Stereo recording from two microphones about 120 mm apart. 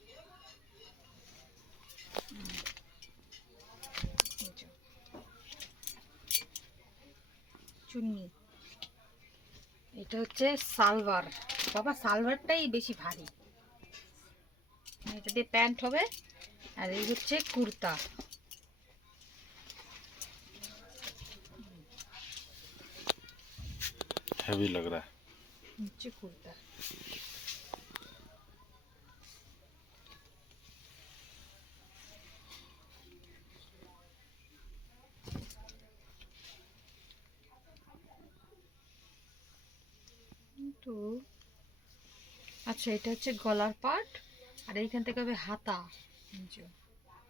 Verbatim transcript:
চুন্নি, এটা হচ্ছে সালোয়ার। বাবা সালোয়ারটাই বেশি ভারী, এটা দিয়ে প্যান্ট হবে। আর এই হচ্ছে কুর্তা। हैवी लग रहा है। नीचे कुर्ता, তো আচ্ছা এটা হচ্ছে গলার পার্ট, আর এইখান থেকে হবে হাতা।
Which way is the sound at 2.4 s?
20° right (ahead or behind).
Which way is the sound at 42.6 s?
20° right (ahead or behind).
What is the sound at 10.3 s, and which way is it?
Speech, 15° right (ahead or behind).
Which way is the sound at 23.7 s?
20° left (ahead or behind).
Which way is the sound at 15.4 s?
20° right (ahead or behind).